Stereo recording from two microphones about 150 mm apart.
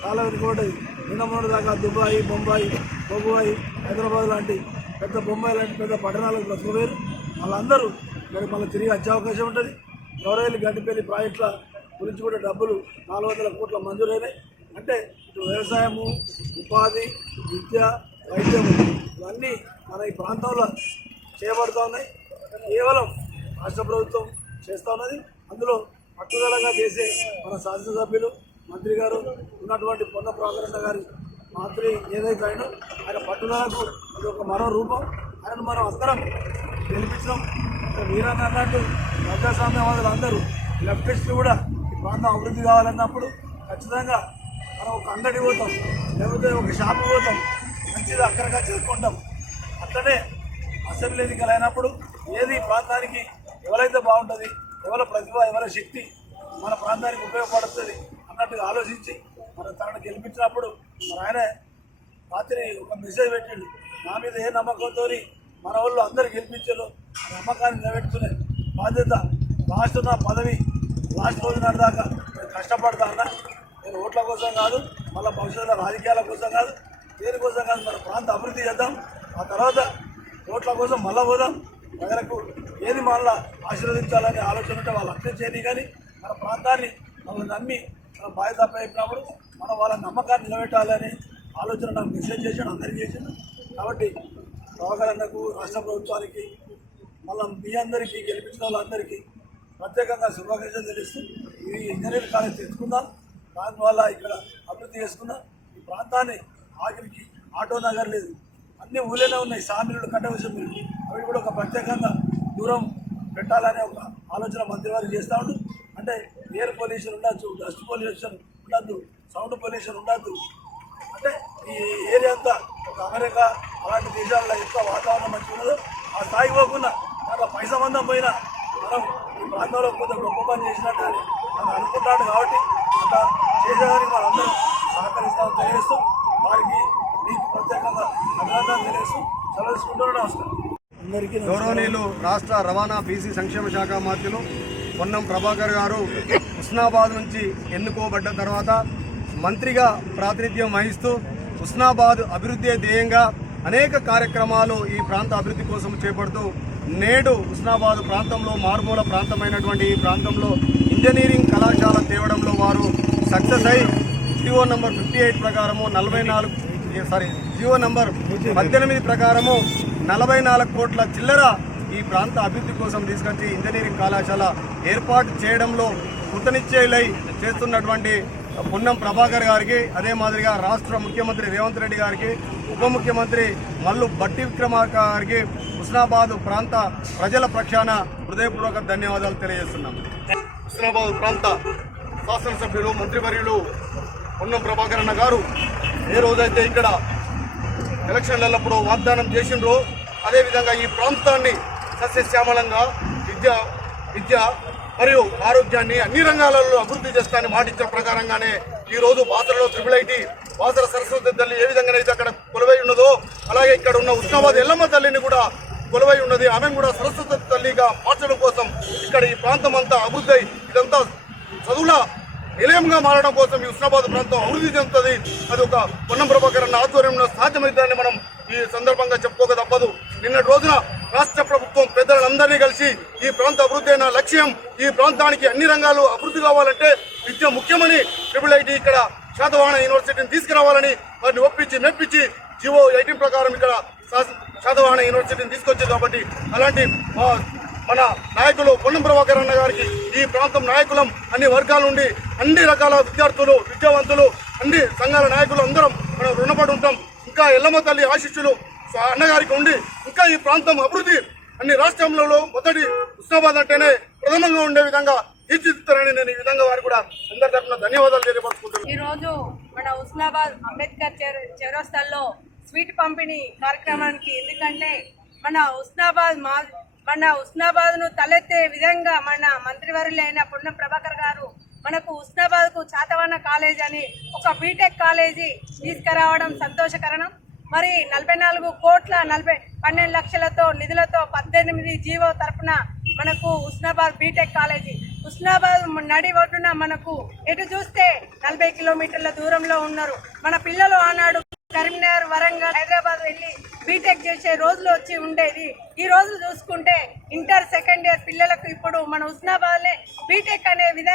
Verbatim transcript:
చాలా ఇంకోటి నిన్న మొన్న దాకా దుబాయ్, బొంబాయి, బొంబాయి, హైదరాబాద్ లాంటి పెద్ద బొంబాయి లాంటి పెద్ద పట్టణాలకు బతుకుపోయారు. వాళ్ళందరూ మరి మళ్ళీ తిరిగి వచ్చే అవకాశం ఉంటుంది. గౌరవల్లి గంటిపల్లి ప్రాజెక్టుల గురించి కూడా డబ్బులు నాలుగు వందల కోట్ల మంజూరైనాయి. అంటే ఇటు వ్యవసాయము, ఉపాధి, విద్య, వైద్యము ఇవన్నీ మన ఈ ప్రాంతంలో చేయబడుతూ ఉన్నాయి. కేవలం రాష్ట్ర ప్రభుత్వం చేస్తూ ఉన్నది. అందులో పట్టుదలగా చేసే మన శాసనసభ్యులు, మంత్రి గారు ఉన్నటువంటి పొన్న ప్రభాకరన్న గారి మంత్రి ఏదైతే అయినో ఆయన పట్టుదలకు అది ఒక మరో రూపం. ఆయన మనం అందరం గెలిపించడం. వీరన్న అన్నట్టు ప్రజాస్వామ్యవాదులు అందరూ లెఫ్టిస్టులు కూడా ఈ ప్రాంతం అభివృద్ధి కావాలన్నప్పుడు ఖచ్చితంగా మనం ఒక అంగడి పోతాం, లేకపోతే ఒక షాపు పోతాం, మంచిది అక్కడికి చేసుకుంటాం. అట్లనే అసెంబ్లీ ఎన్నికలు అయినప్పుడు ఏది ప్రాంతానికి ఎవరైతే బాగుంటుంది, ఎవరి ప్రతిభ, ఎవరి శక్తి మన ప్రాంతానికి ఉపయోగపడుతుంది అన్నట్టుగా ఆలోచించి మనం తనను గెలిపించినప్పుడు మరి ఆయన రాత్రి ఒక మెసేజ్ పెట్టిండు. నా మీద ఏ నమ్మకంతో మన వాళ్ళు అందరూ గెలిపించారు, నమ్మకాన్ని నిలబెట్టుకునే బాధ్యత లాస్ట్ నా పదవి లాస్ట్ రోజున దాకా నేను కష్టపడతా అన్నా. నేను ఓట్ల కోసం కాదు, మళ్ళీ భవిష్యత్తులో రాజకీయాల కోసం కాదు, దేనికోసం కాదు, మన ప్రాంత అభివృద్ధి చేద్దాం. ఆ తర్వాత ఓట్ల కోసం మళ్ళా పోదాం. ప్రజలకు ఏది మళ్ళా ఆశీర్వదించాలనే ఆలోచన ఉంటే వాళ్ళు అర్థం చేయని. కానీ మన ప్రాంతాన్ని మనం నమ్మి మన బాధ్యత అయినప్పుడు మనం వాళ్ళ నమ్మకాన్ని నిలబెట్టాలని ఆలోచన నాకు మెసేజ్ చేసాడు, అందరికీ చేసాడు. కాబట్టి ప్రభాకరన్నకు, రాష్ట్ర ప్రభుత్వానికి, మళ్ళీ మీ అందరికీ గెలిపించిన వాళ్ళందరికీ ప్రత్యేకంగా శుభాకాంక్షలు తెలుస్తూ ఇది ఇంజనీరింగ్ కాలేజ్ తెచ్చుకుందాం. దానివల్ల ఇక్కడ అభివృద్ధి చేసుకుందాం. ఈ ప్రాంతాన్ని ఆఖరికి ఆటో నగర్ లేదు, అన్నీ ఊళ్ళోనే ఉన్నాయి. సామిలు, కట్టవలసిన మీరు అవి కూడా ఒక ప్రత్యేకంగా దూరం పెట్టాలనే ఒక ఆలోచన మంత్రి వారు చేస్తూ ఉండు. అంటే ఎయిర్ పొల్యూషన్ ఉండద్దు, డస్ట్ పొల్యూషన్ ఉండద్దు, సౌండ్ పొల్యూషన్ ఉండద్దు. అంటే ఈ ఏరియా అంతా ఒక అమెరికా అలాంటి దేశాల్లో ఎంత వాతావరణం మంచిగా ఉన్నదో ఆ స్థాయికి పోకుండా దాంట్లో పైసా మందం పోయినా మనం ఈ ప్రాంతంలో కొంచెం గొప్ప పని చేసినట్టు అని మనం అనుకుంటాడు. కాబట్టి అంత చేసేదానికి మనం అందరం సహకరిస్తామని తెలియజేస్తూ వారికి మీకు ప్రత్యేకంగా అభినందనలు తెలియజేస్తూ సెలవుకుంటున్నాను. నమస్కారం అందరికీ. గౌరవనీయులు రాష్ట్ర రవాణా బీసీ సంక్షేమ శాఖ మంత్రులు పొన్నం ప్రభాకర్ గారు హుస్నాబాద్ నుంచి ఎన్నుకోబడ్డ తర్వాత మంత్రిగా ప్రాతినిధ్యం వహిస్తూ హుస్నాబాద్ అభివృద్ధి ధ్యేయంగా అనేక కార్యక్రమాలు ఈ ప్రాంత అభివృద్ధి కోసం చేపడుతూ నేడు హుస్నాబాద్ ప్రాంతంలో మారుమూల ప్రాంతమైనటువంటి ఈ ప్రాంతంలో ఇంజనీరింగ్ కళాశాల తేవడంలో వారు సక్సెస్ అయి జియో నంబర్ ఫిఫ్టీ ఎయిట్ ప్రకారము నలభై నాలుగు సారీ జియో నంబర్ పద్దెనిమిది ప్రకారము నలభై నాలుగు కోట్ల చిల్లర ఈ ప్రాంత అభివృద్ధి కోసం తీసుకొచ్చి ఇంజనీరింగ్ కళాశాల ఏర్పాటు చేయడంలో కృతనిశ్చయులై చేస్తున్నటువంటి పొన్నం ప్రభాకర్ గారికి, అదే మాదిరిగా రాష్ట్ర ముఖ్యమంత్రి రేవంత్ రెడ్డి గారికి, ఉప ముఖ్యమంత్రి మల్లు భట్టి విక్రమార్క గారికి హుస్నాబాద్ ప్రాంత ప్రజల పక్షాన హృదయపూర్వక ధన్యవాదాలు తెలియజేస్తున్నాం. హుస్నాబాద్ ప్రాంత శాసనసభ్యులు మంత్రివర్యులు పొన్నం ప్రభాకర్ అన్న గారు ఏ రోజైతే ఇక్కడ ఎలక్షన్లప్పుడు వాగ్దానం చేసిండ్రో అదేవిధంగా ఈ ప్రాంతాన్ని సస్యశ్యామలంగా విద్య విద్య మరియు ఆరోగ్యాన్ని అన్ని రంగాలలో అభివృద్ధి చేస్తానని మాటిచ్చిన ప్రకారంగానే ఈరోజు బాసరలో ట్రిపుల్ ఐటీ బాసర సరస్వతి తల్లి ఏ విధంగానైతే అక్కడ కొలువై ఉన్నదో అలాగే ఇక్కడ ఉన్న హుస్నాబాద్ ఎల్లమ్మ తల్లిని కూడా కొలువై ఉన్నది. ఆమెను కూడా సరస్వతి తల్లిగా మార్చడం కోసం ఇక్కడ ఈ ప్రాంతం అంతా అభివృద్ధి ఇదంతా చదువుల నిలయంగా మారడం కోసం ఈ హుస్నాబాద్ ప్రాంతం అభివృద్ధి చెందుతుంది. అది ఒక పొన్నం ప్రభాకర్ అన్న ఆధ్వర్యంలో సాధ్యమైందని మనం ఈ సందర్భంగా చెప్పుకోక తప్పదు. నిన్నటి రోజున రాష్ట్ర ప్రభుత్వం పెద్దలందరినీ కలిసి ఈ ప్రాంత అభివృద్ధి అయిన లక్ష్యం, ఈ ప్రాంతానికి అన్ని రంగాలు అభివృద్ధి కావాలంటే విద్య ముఖ్యమని ట్రిపుల్ ఐటీ ఇక్కడ శాతవాహన యూనివర్సిటీని తీసుకురావాలని వారిని ఒప్పించి మెప్పించి జీవో ఎయిటీన్ ప్రకారం ఇక్కడ శాతవాహన యూనివర్సిటీని తీసుకొచ్చారు. కాబట్టి అలాంటి మన నాయకులు పొన్నం ప్రభాకర్ అన్న గారికి ఈ ప్రాంతం నాయకులం అన్ని వర్గాల నుండి అన్ని రకాల విద్యార్థులు విద్యావంతులు అన్ని సంఘాల నాయకులు అందరం మనం రుణపడి ఉంటాం. ఇంకా ఎల్లమ్మ తల్లి ఆశీస్సులు అన్నగారికి ఉండి ఇంకా ఈ ప్రాంతం అభివృద్ధి అన్ని రాష్ట్రంలో మొదటి హుస్నాబాద్ అంటేనే ప్రథమంగా ఉండే విధంగా తీర్చిదిద్దుతారని నేను ఈ విధంగా వారికి కూడా అందరి తరఫున ధన్యవాదాలు తెలియపరుచుకుంటున్నాను. ఈ రోజు మన హుస్నాబాద్ అంబేద్కర్ చౌరస్తాలో స్వీట్ పంపిణీ కార్యక్రమానికి, ఎందుకంటే మన హుస్నాబాద్ మా మన హుస్నాబాద్ ను తలెత్తే విధంగా మన మంత్రివర్యులైన పొన్నం ప్రభాకర్ గారు మనకు హుస్నాబాద్ కు శాతవాహన కాలేజ్ అని ఒక బీటెక్ కాలేజీ తీసుకురావడం సంతోషకరణం. మరి నలభై నాలుగు కోట్ల నలభై పన్నెండు లక్షలతో నిధులతో పద్దెనిమిది జీవో తరపున మనకు హుస్నాబాద్ బీటెక్ కాలేజీ హుస్నాబాద్ నడి ఒడ్డున మనకు ఎటు చూస్తే నలభై కిలోమీటర్ల దూరంలో ఉన్నారు. మన పిల్లలు ఆనాడు కరీంనగర్, వరంగల్, హైదరాబాద్ వెళ్ళి బీటెక్ చేసే రోజులు వచ్చి ఉండేది. ఈ రోజులు చూసుకుంటే ఇంటర్ సెకండ్ ఇయర్ పిల్లలకు ఇప్పుడు మన హుస్నాబాద్లే బీటెక్ అనే విధంగా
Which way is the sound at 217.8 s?
20° right (ahead or behind).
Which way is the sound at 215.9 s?
20° right (ahead or behind).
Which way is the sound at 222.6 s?
20° right (ahead or behind).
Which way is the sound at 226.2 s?
15° right (ahead or behind).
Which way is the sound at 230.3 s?
20° right (ahead or behind).